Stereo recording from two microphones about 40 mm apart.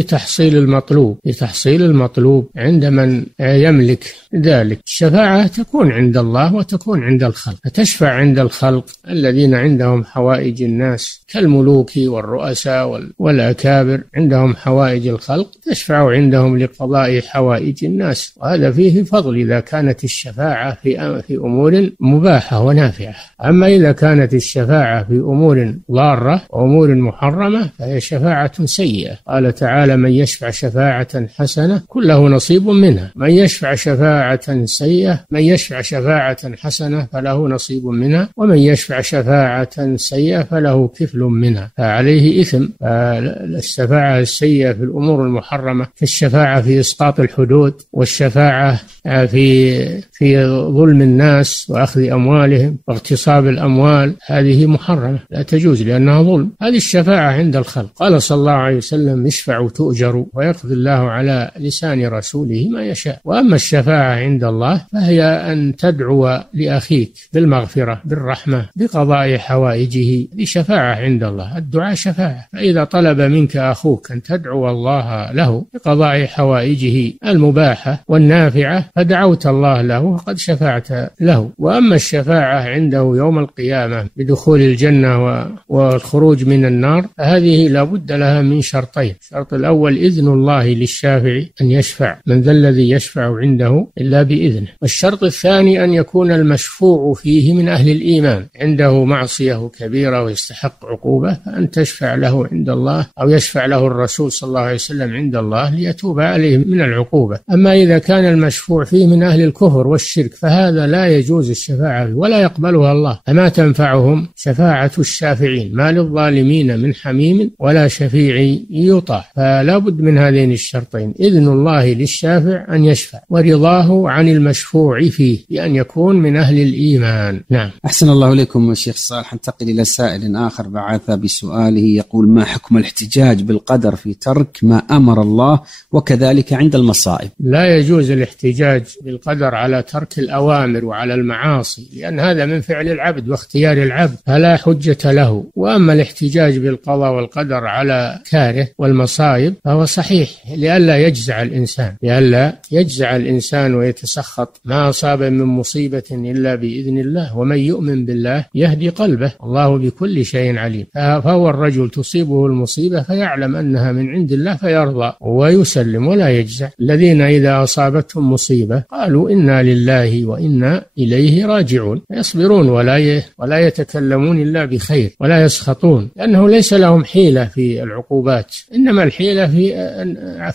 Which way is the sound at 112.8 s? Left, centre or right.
Centre.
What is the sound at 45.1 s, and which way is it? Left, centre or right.
Speech, centre.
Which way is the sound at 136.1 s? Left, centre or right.
Centre.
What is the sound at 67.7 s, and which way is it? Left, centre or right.
Speech, centre.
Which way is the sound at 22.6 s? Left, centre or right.
Centre.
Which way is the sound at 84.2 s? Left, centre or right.
Centre.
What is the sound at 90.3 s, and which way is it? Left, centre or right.
Speech, centre.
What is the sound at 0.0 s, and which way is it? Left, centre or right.
Speech, centre.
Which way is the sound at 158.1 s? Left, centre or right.
Centre.